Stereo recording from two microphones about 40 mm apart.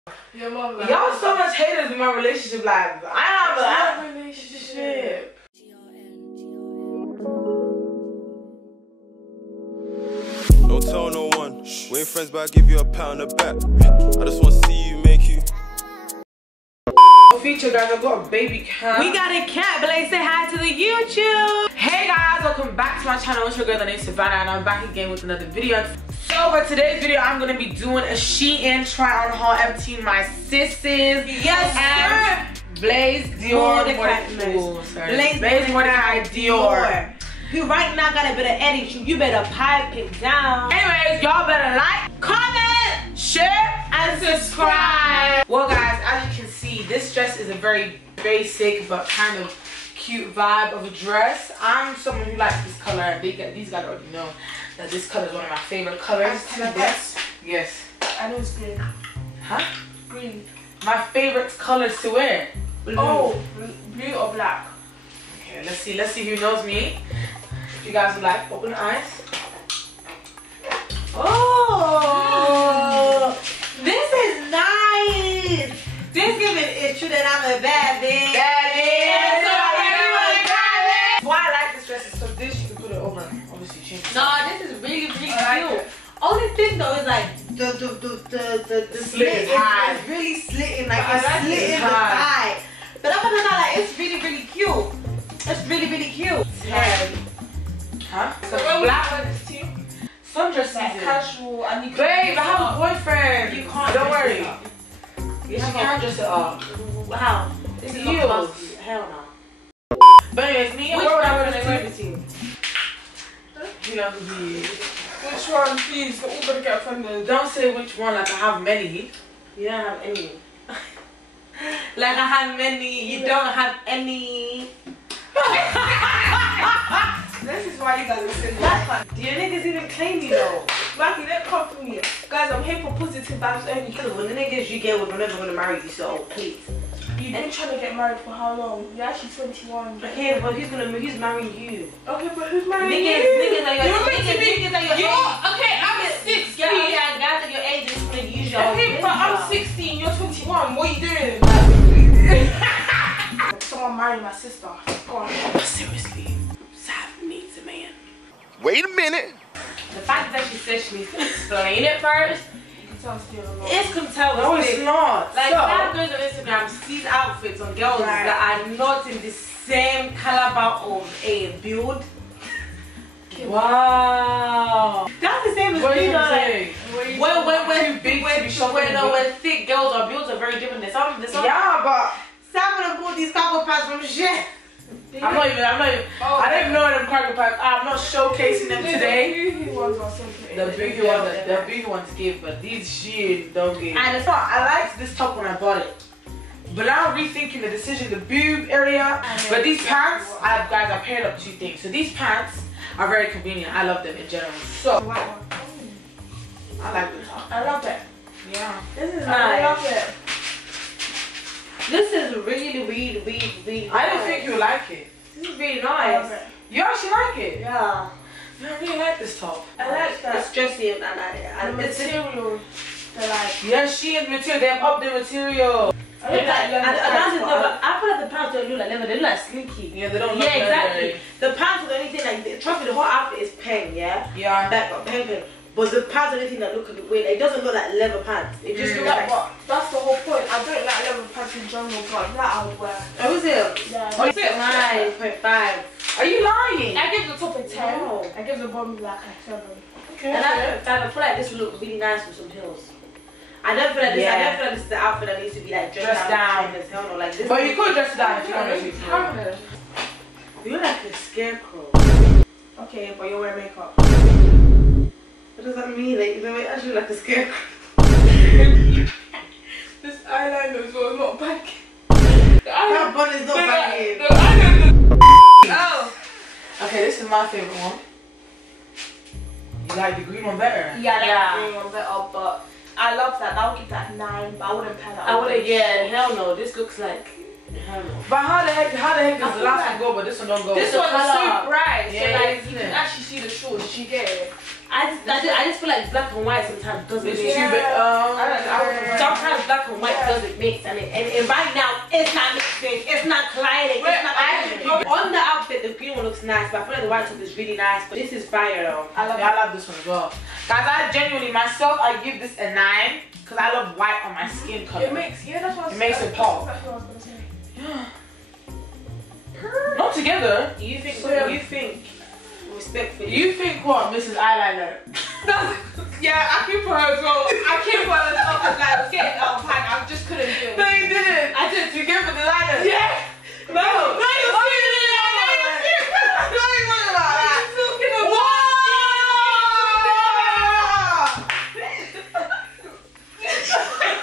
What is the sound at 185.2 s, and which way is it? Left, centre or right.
A man's voice, centre.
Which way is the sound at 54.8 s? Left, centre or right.
Right.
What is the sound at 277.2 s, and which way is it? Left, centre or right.
Speech, right.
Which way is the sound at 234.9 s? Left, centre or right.
Centre.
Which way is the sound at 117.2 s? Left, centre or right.
Right.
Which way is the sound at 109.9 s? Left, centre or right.
Centre.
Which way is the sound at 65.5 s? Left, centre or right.
Right.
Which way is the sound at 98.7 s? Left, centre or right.
Centre.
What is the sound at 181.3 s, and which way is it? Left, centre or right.
A woman's voice, right.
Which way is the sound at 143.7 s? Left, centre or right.
Centre.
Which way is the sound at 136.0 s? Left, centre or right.
Right.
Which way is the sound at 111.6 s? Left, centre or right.
Centre.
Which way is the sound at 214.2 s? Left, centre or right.
Centre.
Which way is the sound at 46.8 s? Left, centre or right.
Right.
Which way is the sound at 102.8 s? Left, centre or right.
Centre.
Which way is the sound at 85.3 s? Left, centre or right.
Centre.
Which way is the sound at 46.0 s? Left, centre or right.
Right.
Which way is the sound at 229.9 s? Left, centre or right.
Right.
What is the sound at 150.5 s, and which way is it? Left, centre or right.
A woman's voice, centre.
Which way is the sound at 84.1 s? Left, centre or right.
Centre.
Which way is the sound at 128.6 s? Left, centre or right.
Centre.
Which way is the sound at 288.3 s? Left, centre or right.
Right.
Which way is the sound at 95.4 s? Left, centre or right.
Centre.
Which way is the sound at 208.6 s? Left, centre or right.
Right.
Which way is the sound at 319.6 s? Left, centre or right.
Right.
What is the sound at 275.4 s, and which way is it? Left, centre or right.
Beep, centre.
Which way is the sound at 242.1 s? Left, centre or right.
Centre.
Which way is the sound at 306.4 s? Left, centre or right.
Centre.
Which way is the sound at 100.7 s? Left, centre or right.
Centre.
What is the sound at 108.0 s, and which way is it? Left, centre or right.
Speech, right.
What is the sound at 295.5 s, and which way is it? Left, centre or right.
Speech, centre.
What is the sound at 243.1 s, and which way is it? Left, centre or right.
Speech, centre.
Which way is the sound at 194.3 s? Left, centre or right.
Right.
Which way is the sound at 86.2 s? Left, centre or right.
Centre.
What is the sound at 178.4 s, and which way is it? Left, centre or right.
A woman's voice, right.